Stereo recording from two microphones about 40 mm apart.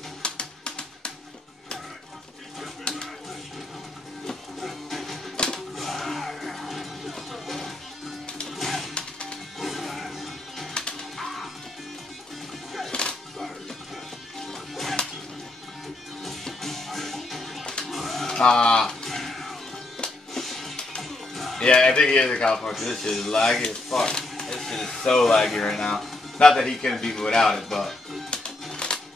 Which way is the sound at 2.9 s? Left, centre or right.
Left.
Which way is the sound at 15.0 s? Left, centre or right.
Left.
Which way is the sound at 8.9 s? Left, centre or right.
Left.